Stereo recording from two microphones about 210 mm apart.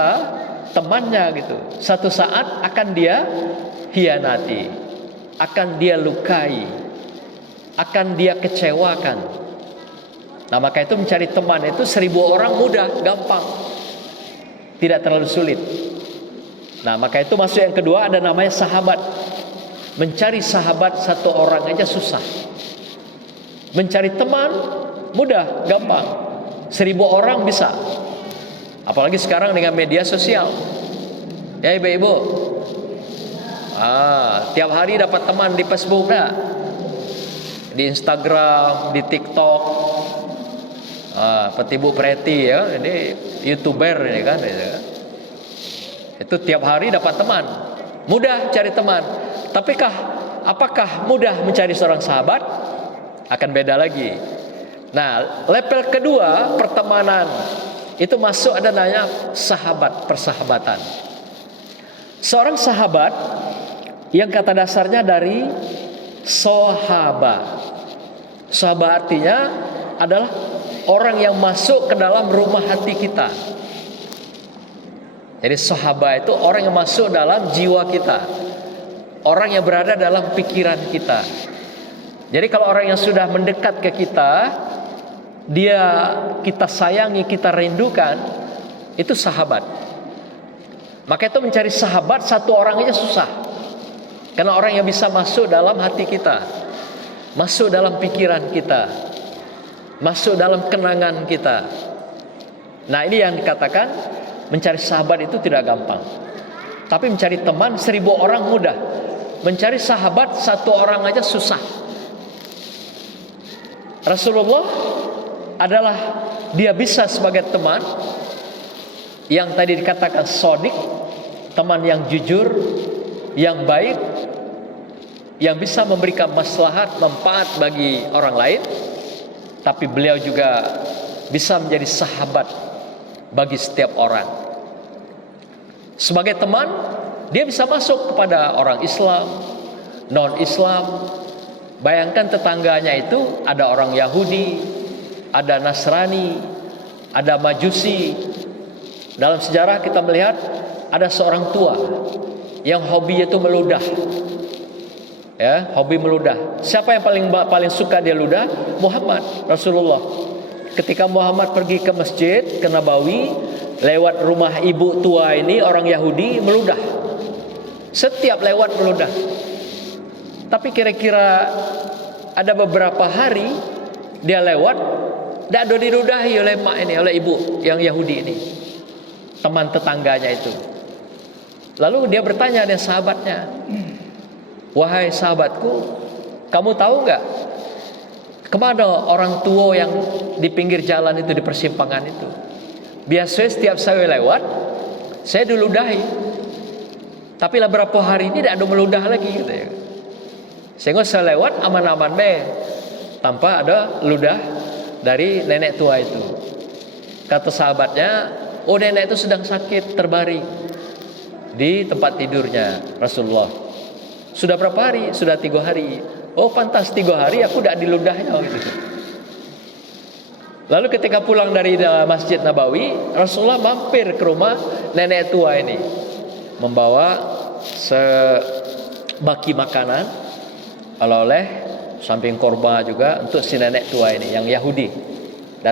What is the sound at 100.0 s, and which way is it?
A man's voice, 40° right (ahead or behind).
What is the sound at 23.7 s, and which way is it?
A man's voice, 40° right (ahead or behind).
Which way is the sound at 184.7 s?
45° right (ahead or behind).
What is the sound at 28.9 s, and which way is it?
Speech, 45° right (ahead or behind).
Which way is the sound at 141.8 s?
45° right (ahead or behind).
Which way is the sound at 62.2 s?
40° right (ahead or behind).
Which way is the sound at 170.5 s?
45° right (ahead or behind).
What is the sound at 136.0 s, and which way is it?
A man's voice, 40° right (ahead or behind).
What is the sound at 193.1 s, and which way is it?
A man's voice, 45° right (ahead or behind).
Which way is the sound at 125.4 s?
40° right (ahead or behind).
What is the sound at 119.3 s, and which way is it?
A man's voice, 45° right (ahead or behind).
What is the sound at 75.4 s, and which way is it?
A man's voice, 45° right (ahead or behind).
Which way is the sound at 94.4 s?
45° right (ahead or behind).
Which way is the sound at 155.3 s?
40° right (ahead or behind).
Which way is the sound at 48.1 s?
45° right (ahead or behind).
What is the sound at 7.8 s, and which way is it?
Speech, 40° right (ahead or behind).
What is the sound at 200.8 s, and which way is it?
A man's voice, 45° right (ahead or behind).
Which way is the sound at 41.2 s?
45° right (ahead or behind).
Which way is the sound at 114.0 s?
45° right (ahead or behind).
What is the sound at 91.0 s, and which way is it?
A man's voice, 45° right (ahead or behind).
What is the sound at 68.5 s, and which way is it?
A man's voice, 40° right (ahead or behind).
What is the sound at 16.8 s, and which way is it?
A man's voice, 45° right (ahead or behind).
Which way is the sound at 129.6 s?
40° right (ahead or behind).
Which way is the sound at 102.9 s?
45° right (ahead or behind).